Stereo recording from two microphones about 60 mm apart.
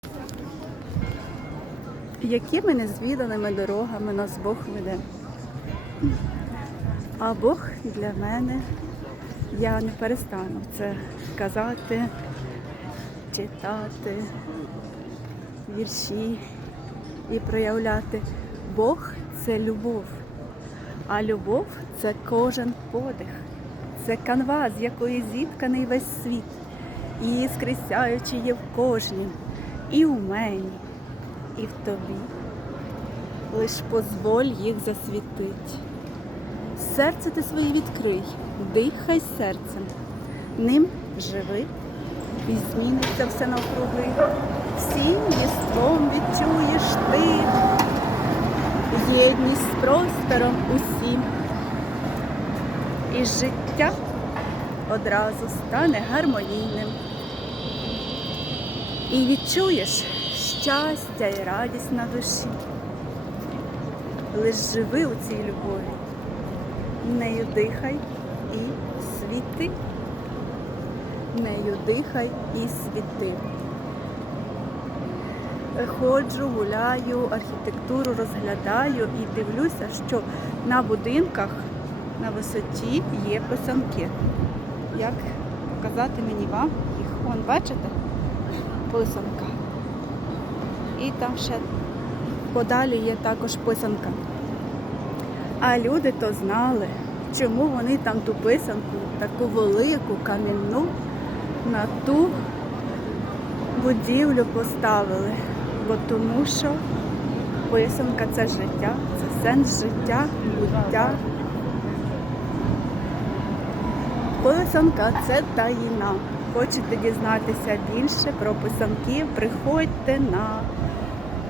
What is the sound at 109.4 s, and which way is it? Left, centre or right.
Speech, left.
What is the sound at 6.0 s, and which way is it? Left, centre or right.
Speech, left.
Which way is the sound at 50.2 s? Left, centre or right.
Left.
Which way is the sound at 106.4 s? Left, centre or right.
Left.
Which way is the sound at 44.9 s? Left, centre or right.
Left.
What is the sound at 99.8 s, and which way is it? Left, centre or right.
Speech, left.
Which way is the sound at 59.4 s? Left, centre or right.
Left.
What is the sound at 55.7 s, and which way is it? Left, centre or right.
Speech, centre.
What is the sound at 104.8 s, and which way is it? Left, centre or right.
Speech, left.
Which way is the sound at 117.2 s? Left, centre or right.
Left.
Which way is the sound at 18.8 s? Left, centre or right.
Left.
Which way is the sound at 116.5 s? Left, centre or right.
Left.